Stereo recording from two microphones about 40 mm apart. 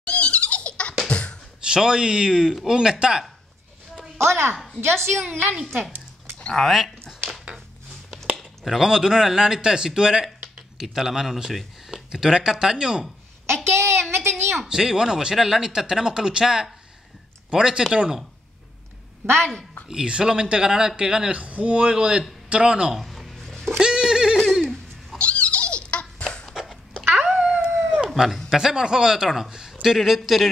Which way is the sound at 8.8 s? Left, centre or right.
Centre.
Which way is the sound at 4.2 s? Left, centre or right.
Right.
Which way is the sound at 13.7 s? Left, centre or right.
Right.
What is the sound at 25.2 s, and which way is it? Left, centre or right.
Rodents, left.